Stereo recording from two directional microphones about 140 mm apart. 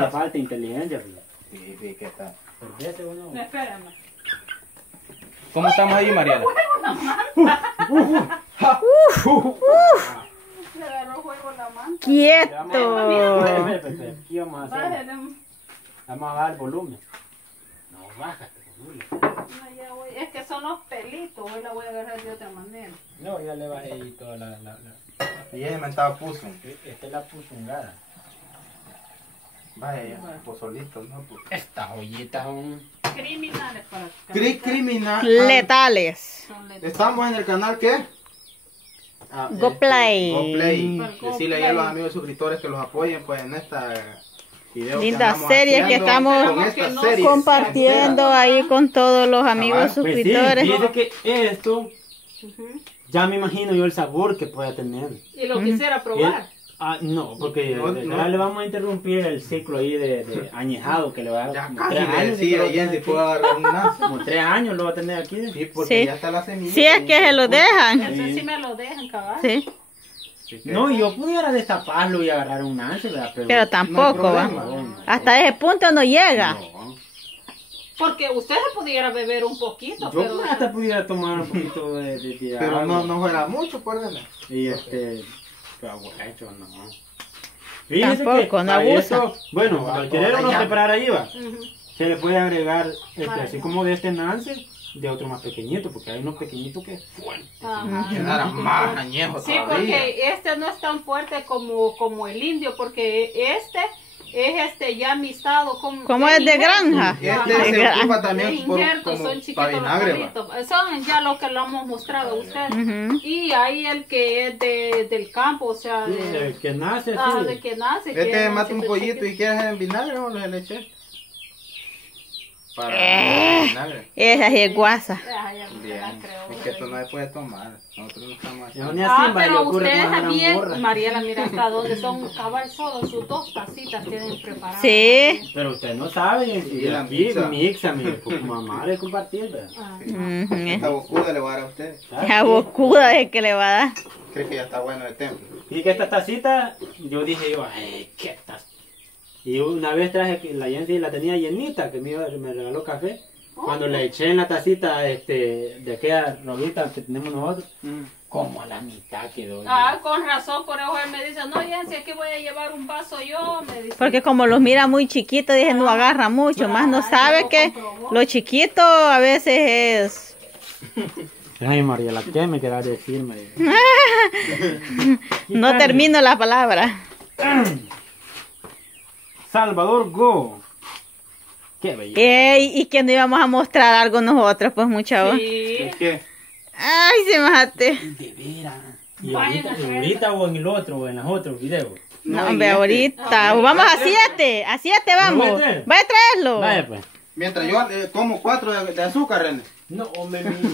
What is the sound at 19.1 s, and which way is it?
Dishes, 40° left (ahead or behind).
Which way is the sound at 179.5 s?
10° left (ahead or behind).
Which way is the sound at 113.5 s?
15° right (ahead or behind).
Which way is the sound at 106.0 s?
5° left (ahead or behind).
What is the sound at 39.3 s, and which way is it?
Speech, 10° left (ahead or behind).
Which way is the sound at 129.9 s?
15° right (ahead or behind).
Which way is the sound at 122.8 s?
10° left (ahead or behind).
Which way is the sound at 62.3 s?
5° right (ahead or behind).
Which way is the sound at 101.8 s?
10° right (ahead or behind).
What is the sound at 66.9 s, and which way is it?
A woman's voice, centre (ahead or behind).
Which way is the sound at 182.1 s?
Centre (ahead or behind).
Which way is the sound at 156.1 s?
15° left (ahead or behind).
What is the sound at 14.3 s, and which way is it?
Speech, 5° left (ahead or behind).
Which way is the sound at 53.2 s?
15° left (ahead or behind).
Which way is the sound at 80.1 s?
15° left (ahead or behind).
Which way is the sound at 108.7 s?
15° right (ahead or behind).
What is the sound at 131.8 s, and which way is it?
Speech, centre (ahead or behind).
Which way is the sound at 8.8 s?
15° left (ahead or behind).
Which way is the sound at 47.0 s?
20° left (ahead or behind).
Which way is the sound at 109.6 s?
Centre (ahead or behind).